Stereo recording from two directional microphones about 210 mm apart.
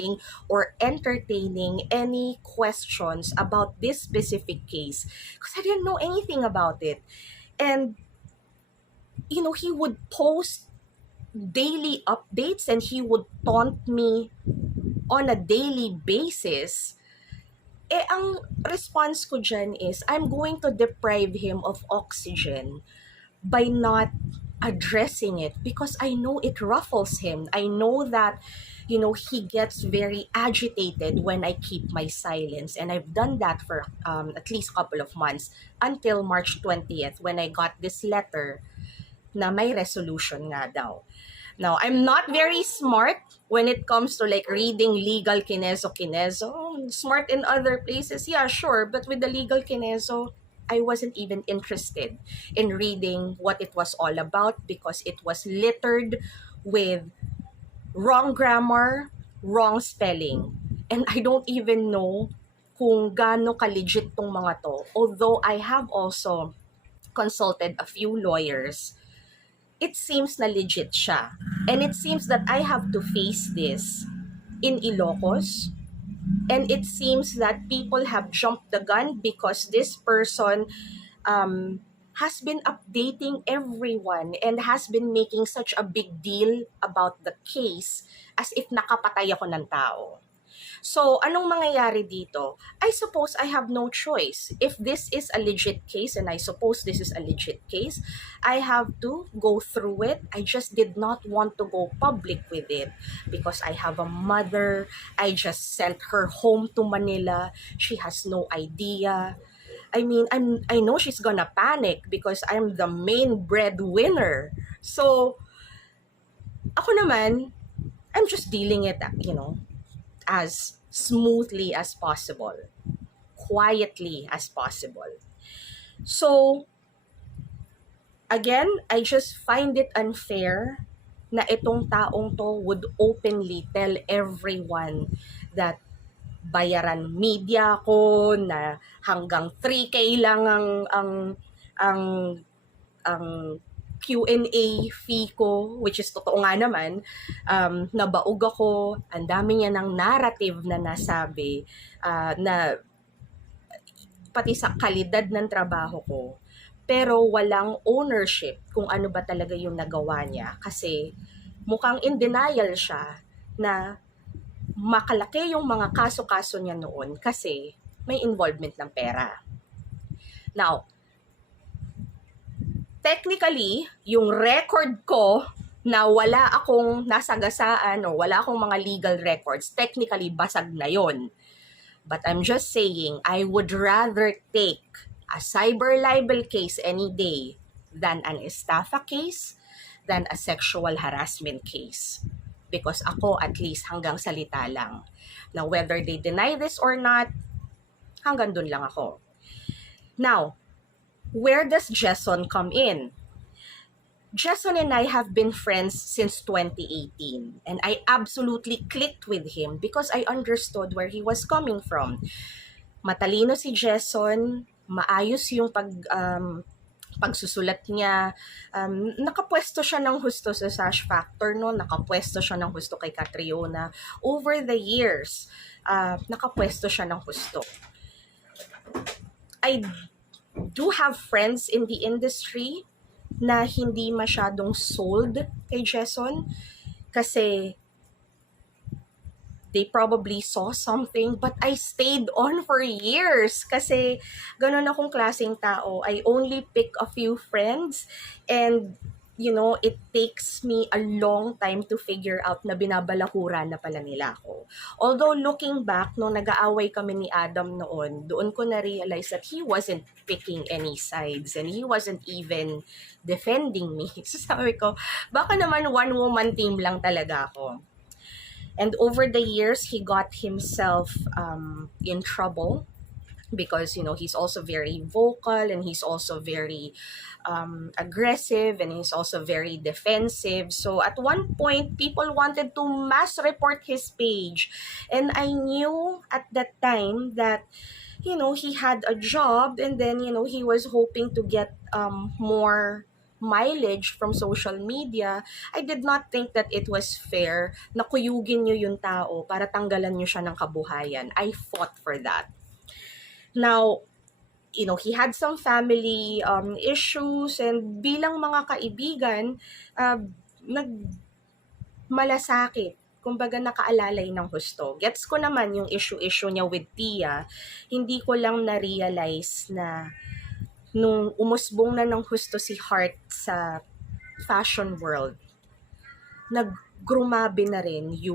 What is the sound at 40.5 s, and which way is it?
Speech, 20° left (ahead or behind).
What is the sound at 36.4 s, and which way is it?
Speech, 5° right (ahead or behind).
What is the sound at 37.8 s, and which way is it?
A woman's voice, centre (ahead or behind).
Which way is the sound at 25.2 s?
5° right (ahead or behind).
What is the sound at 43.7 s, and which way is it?
Speech, 20° left (ahead or behind).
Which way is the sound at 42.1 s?
Centre (ahead or behind).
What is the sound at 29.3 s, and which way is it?
A woman's voice, 10° right (ahead or behind).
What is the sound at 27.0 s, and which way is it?
A woman's voice, 5° right (ahead or behind).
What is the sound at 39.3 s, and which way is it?
Speech, 50° right (ahead or behind).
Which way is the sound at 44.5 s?
5° right (ahead or behind).